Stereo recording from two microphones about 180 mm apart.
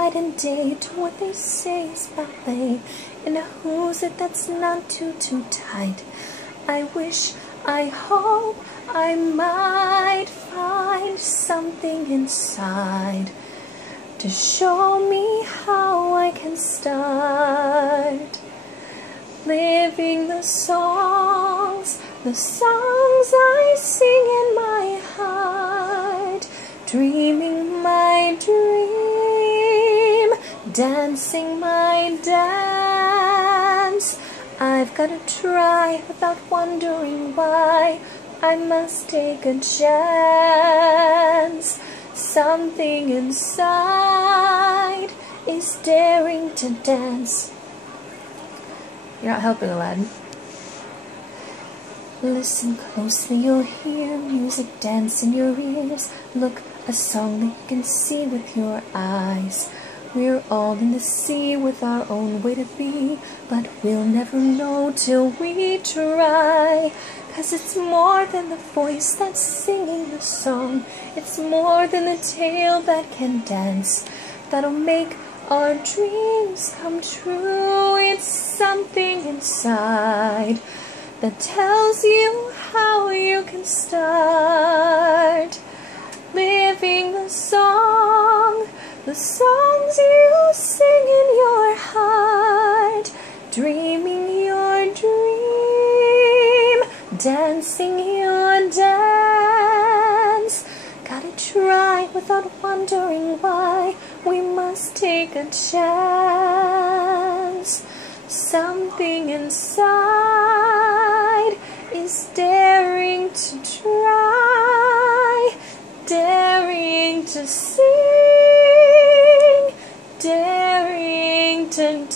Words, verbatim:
Night and day to what they say is ballet, and who's it that's not too, too tight? I wish, I hope, I might find something inside to show me how I can start living the songs, the songs I sing in my heart, dreaming my dream, dancing my dance. I've got to try without wondering why. I must take a chance. Something inside is daring to dance. You're not helping, Aladdin. Listen closely, you'll hear music dance in your ears. Look, a song that you can see with your eyes. We're all in the sea with our own way to be, but we'll never know till we try. 'Cause it's more than the voice that's singing the song. It's more than the tail that can dance. That'll make our dreams come true. It's something inside that tells you how you can start living the song, the songs you sing in your heart, dreaming your dream, dancing your dance. Gotta try without wondering why. We must take a chance. Something inside is daring to try, daring to sing, daring to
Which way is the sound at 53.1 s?
15° left (ahead or behind).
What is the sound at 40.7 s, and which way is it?
Female singing, 10° left (ahead or behind).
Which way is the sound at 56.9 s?
15° left (ahead or behind).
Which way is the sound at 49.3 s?
10° left (ahead or behind).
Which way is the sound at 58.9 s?
15° left (ahead or behind).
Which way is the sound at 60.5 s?
15° left (ahead or behind).